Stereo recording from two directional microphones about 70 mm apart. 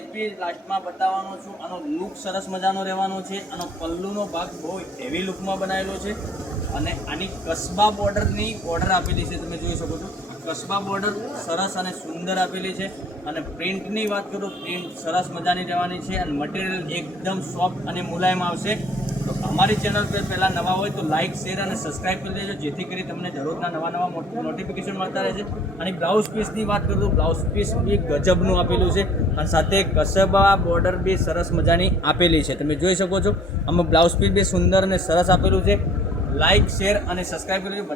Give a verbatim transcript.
લાસ્ટમાં બતાવવાનો છું. આનો લુક સરસ મજાનો રહેવાનો છે. આનો પલ્લુનો ભાગ બહુ હેવી લુકમાં બનાવેલો છે અને આની કસ્બા બોર્ડરની બોર્ડર આપેલી છે. તમે જોઈ શકો છો કસ્બા બોર્ડર સરસ અને સુંદર આપેલી છે. અને પ્રિન્ટની વાત કરું, પ્રિન્ટ સરસ મજાની રહેવાની છે અને મટીરિયલ એકદમ સોફ્ટ અને મુલાયમ આવશે. તો અમારી ચેનલ પર પહેલાં નવા હોય તો લાઇક, શેર અને સબસ્ક્રાઈબ કરી દેજો, જેથી કરી તમને દરરોજના નવા નવા નોટિફિકેશન મળતા રહે છે. અને બ્લાઉઝ પીસની વાત કરું તો બ્લાઉઝ પીસ બી ગજબનું આપેલું છે અને સાથે કસબા બોર્ડર બી સરસ મજાની આપેલી છે. તમે જોઈ શકો છો આમાં બ્લાઉઝ પીસ બી સુંદર અને સરસ આપેલું છે. લાઇક, શેર અને સબસ્ક્રાઈબ કરી દેજો.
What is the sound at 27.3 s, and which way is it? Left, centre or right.
A man's voice, left.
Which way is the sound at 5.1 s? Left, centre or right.
Left.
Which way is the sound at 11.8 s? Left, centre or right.
Left.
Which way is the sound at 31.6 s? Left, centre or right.
Left.